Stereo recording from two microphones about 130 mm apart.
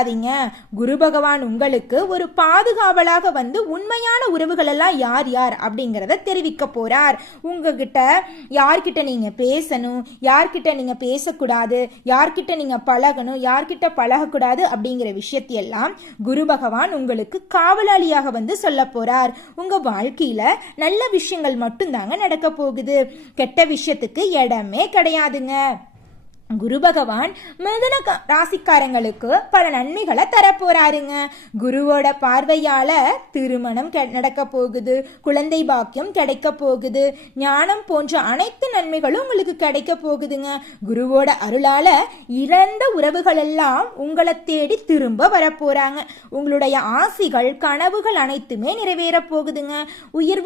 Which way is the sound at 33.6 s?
30° left (ahead or behind).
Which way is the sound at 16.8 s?
20° left (ahead or behind).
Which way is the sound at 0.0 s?
25° left (ahead or behind).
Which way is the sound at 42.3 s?
15° left (ahead or behind).